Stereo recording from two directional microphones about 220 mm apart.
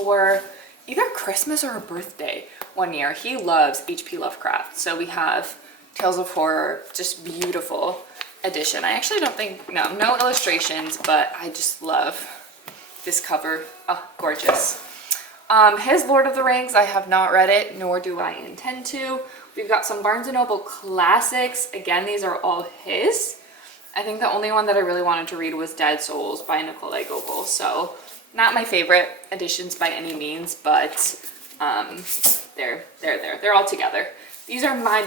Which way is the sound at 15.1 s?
5° left (ahead or behind).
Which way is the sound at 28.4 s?
5° left (ahead or behind).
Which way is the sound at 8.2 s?
5° left (ahead or behind).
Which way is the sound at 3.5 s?
5° left (ahead or behind).